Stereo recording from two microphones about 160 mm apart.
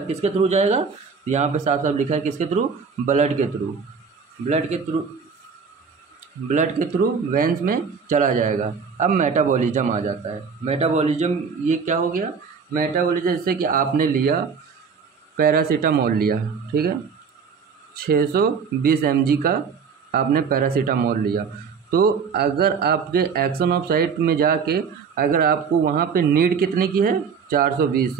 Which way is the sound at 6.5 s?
55° right (ahead or behind).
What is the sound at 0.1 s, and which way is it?
Speech, 40° right (ahead or behind).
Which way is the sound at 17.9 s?
70° right (ahead or behind).